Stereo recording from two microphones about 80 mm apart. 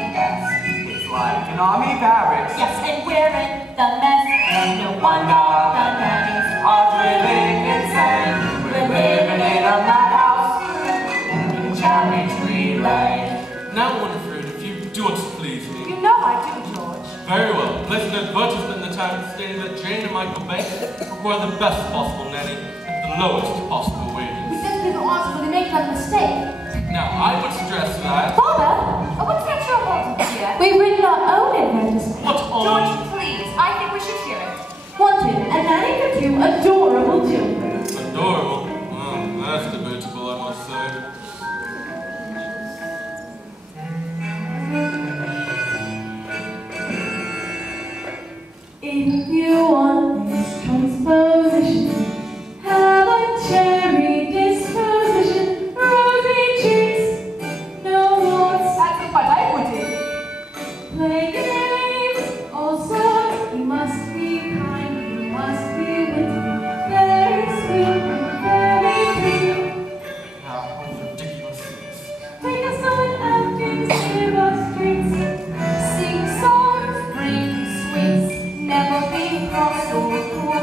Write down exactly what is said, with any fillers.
It's like an army barracks. Yes, and we're in the mess. No wonder the nannies are drilling insane. We're living in a madhouse in Cherry Tree Lane. Now, Winifred, if you do want to please me. You know I do, George. Very well. Place an advertisement in the town stating that Jane and Michael Bates require the best possible nanny at the lowest possible wages. We send people answer when they make that mistake. Now, I would stress that... Father? Oh, what's that you're holding here? We've written our own advertisement. What on? George, please. I think we should hear it. Wanted, a nanny for two adorable children. Adorable? Oh, that's debatable, I must say. If you want this transposition, have a cherry disposition, rosy cheeks, no warts. That's what I wanted. Play games, all sorts. You must be kind, you must be witty, very sweet, very pretty. How ridiculous is this? Take us on outings, give us treats, sing songs, bring sweets. Never be cross or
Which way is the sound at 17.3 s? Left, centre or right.
Centre.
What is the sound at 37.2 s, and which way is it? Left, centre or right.
Music, centre.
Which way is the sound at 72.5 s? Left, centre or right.
Centre.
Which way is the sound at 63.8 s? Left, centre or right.
Centre.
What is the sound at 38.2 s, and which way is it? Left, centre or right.
Speech, centre.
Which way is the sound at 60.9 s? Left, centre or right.
Centre.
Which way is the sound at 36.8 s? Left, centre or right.
Centre.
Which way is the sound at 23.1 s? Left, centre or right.
Centre.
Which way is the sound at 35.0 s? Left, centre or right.
Centre.